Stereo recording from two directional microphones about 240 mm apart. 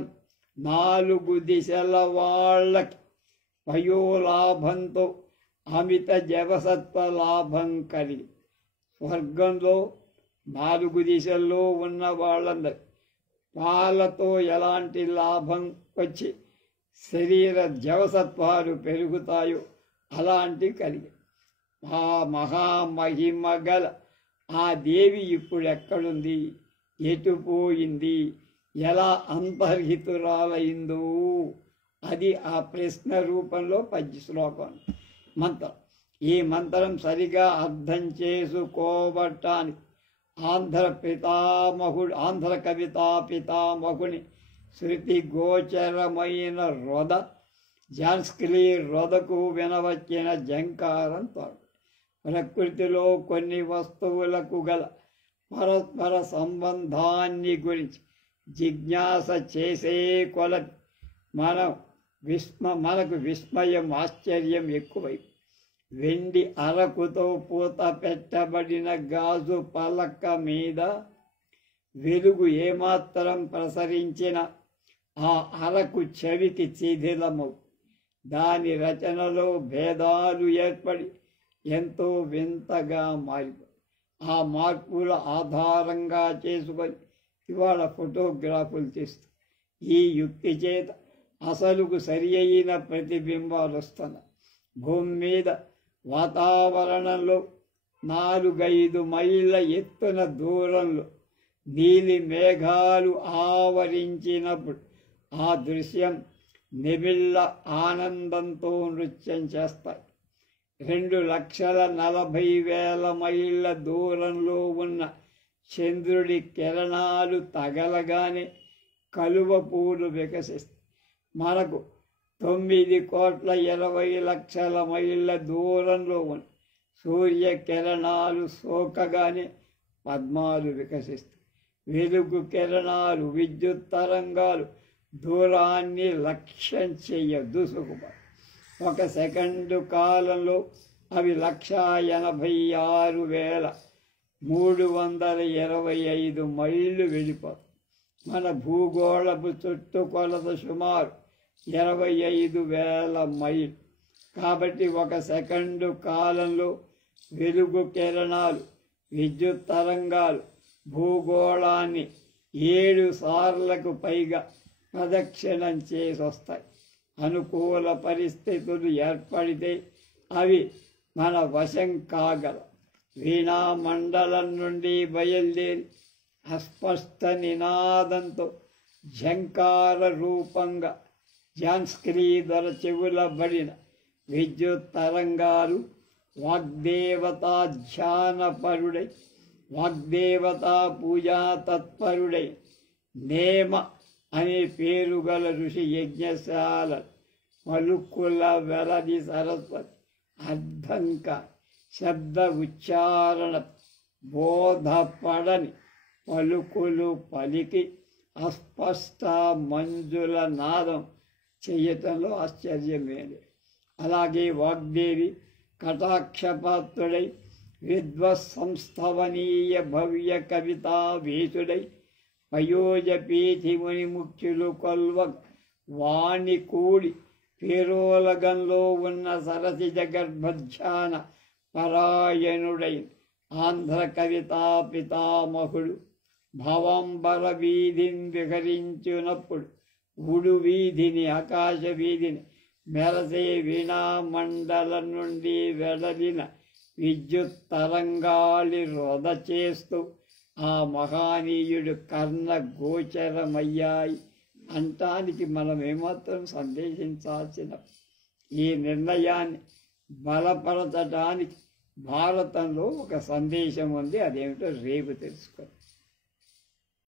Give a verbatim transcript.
నాలుగు దిశల వాళ్ళకి వయోలాభంతో అమిత జవసత్వ లాభం కలిగి స్వర్గంలో నాలుగు దిశల్లో ఉన్న వాళ్ళందరూ పాలతో ఎలాంటి లాభం వచ్చి శరీర జవసత్వాలు పెరుగుతాయో అలాంటి కలిగి ఆ మహామహిమ గల ఆ దేవి ఇప్పుడు ఎక్కడుంది, ఎటుపోయింది, ఎలా అంతర్హితురాలైందో అది ఆ ప్రశ్న రూపంలో పద్య శ్లోకం మంత్రం. ఈ మంత్రం సరిగా అర్థం చేసుకోవటానికి ఆంధ్ర పితామహుడు ఆంధ్ర కవితా పితామహుని శృతి గోచరమైన రొద జాన్స్కిలీ రొదకు వినవచ్చిన జంకారం తోడు. ప్రకృతిలో కొన్ని వస్తువులకు గల పరస్పర సంబంధాన్ని గురించి జిజ్ఞాస చేసే కొలది మనం విస్మ మనకు విస్మయం ఆశ్చర్యం ఎక్కువై వెండి అరకుతో పూత పెట్టబడిన గాజు పలక మీద వెలుగు ఏమాత్రం ప్రసరించిన ఆ అరకు చెవికి శిథిలము. దాని రచనలో భేదాలు ఏర్పడి ఎంతో వింతగా మారిపోయి ఆ మార్పుల ఆధారంగా చేసుకొని ఇవాళ ఫోటోగ్రాఫులు తీస్తూ ఈ యుక్తి చేత అసలుకు సరి అయిన ప్రతిబింబాలు వస్తున్నాయి. భూమి మీద వాతావరణంలో నాలుగైదు మైళ్ళ ఎత్తున దూరంలో నీలి మేఘాలు ఆవరించినప్పుడు ఆ దృశ్యం నిమిళ్ళ ఆనందంతో నృత్యం చేస్తాయి. రెండు లక్షల నలభై వేల మైళ్ళ దూరంలో ఉన్న చంద్రుడి కిరణాలు తగలగానే కలువ పూలు వికసిస్తాయి. మనకు తొమ్మిది కోట్ల ఇరవై లక్షల మైళ్ళ దూరంలో ఉన్న సూర్య కిరణాలు సోకగానే పద్మాలు వికసిస్తాయి. వెలుగు కిరణాలు విద్యుత్ తరంగాలు దూరాన్ని లక్ష్యం చెయ్య దూసుకుపోయి ఒక సెకండు కాలంలో అవి లక్షా ఎనభై ఆరు వేల మూడు వందల ఇరవై ఐదు మైళ్ళు వెళ్ళిపోతాయి. మన భూగోళపు చుట్టుకొలత సుమారు ఇరవై ఐదు వేల మైళ్ళు. కాబట్టి ఒక సెకండు కాలంలో వెలుగు కిరణాలు విద్యుత్ తరంగాలు భూగోళాన్ని ఏడు సార్లకు పైగా ప్రదక్షిణం చేసి వస్తాయి. అనుకూల పరిస్థితులు ఏర్పడితే అవి మన వశం కాగల. వీణా మండలం నుండి బయలుదేరి అస్పష్ట నినాదంతో ఝంకార రూపంగా జాన్స్కిలీ దొర చెవులబడిన విద్యుత్ తరంగాలు వాగ్దేవతా ధ్యానపరుడై వాగ్దేవతా పూజా తత్పరుడై నేమ అనే పేరు గల ఋషి యజ్ఞశాల పలుకుల వెలది సరస్వతి అర్థంక శబ్ద ఉచ్చారణ బోధపడని పలుకులు పలికి అస్పష్ట మంజుల నాదం చెయ్యటంలో ఆశ్చర్యమేది. అలాగే వాగ్దేవి కటాక్షపాత్రుడై విద్వత్సంస్థవనీయ భవ్య కవితా వేసుడై పయోజపీఠిముని ముఖ్యులు కొల్వ వాణి కూడి పేరోలగంలో ఉన్న సరసిజ గర్భధ్యాన పరాయణుడై ఆంధ్ర కవితా పితామహుడు భవంబర వీధిని విహరించినప్పుడు ఉడు వీధిని ఆకాశ వీధిని మెరసే వీణామండలం నుండి వెడలిన విద్యుత్ తరంగాలి రొద చేస్తూ ఆ మహానీయుడు కర్ణ గోచరమయ్యాయి అంటానికి మనం ఏమాత్రం సందేశించాల్సిన ఈ నిర్ణయాన్ని బలపరచడానికి భారతంలో ఒక సందేశం ఉంది. అదేమిటో రేపు తెలుసుకోండి.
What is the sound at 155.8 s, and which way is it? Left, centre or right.
A man's voice, left.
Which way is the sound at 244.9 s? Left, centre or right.
Left.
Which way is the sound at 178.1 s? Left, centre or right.
Left.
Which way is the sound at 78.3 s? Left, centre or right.
Left.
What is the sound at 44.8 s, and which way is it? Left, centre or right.
Speech, left.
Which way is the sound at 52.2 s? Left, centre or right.
Left.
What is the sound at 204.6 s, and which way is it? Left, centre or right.
A man's voice, left.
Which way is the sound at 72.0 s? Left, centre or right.
Left.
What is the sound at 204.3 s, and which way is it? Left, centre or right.
Mantra, left.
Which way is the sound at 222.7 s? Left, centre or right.
Left.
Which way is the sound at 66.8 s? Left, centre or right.
Left.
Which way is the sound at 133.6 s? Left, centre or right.
Left.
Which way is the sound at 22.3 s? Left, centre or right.
Left.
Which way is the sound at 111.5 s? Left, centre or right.
Left.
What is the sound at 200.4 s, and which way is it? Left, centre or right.
A man's voice, left.